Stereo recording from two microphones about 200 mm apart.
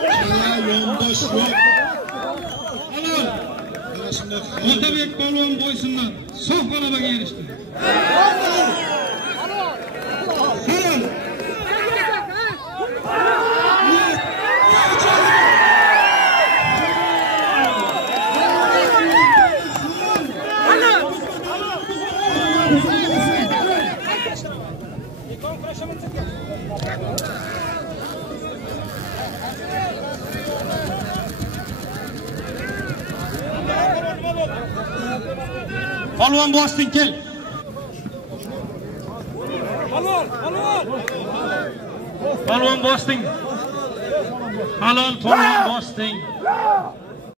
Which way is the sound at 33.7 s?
40° left (ahead or behind).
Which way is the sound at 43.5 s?
70° left (ahead or behind).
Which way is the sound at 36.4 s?
25° right (ahead or behind).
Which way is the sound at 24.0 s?
50° left (ahead or behind).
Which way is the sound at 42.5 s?
5° left (ahead or behind).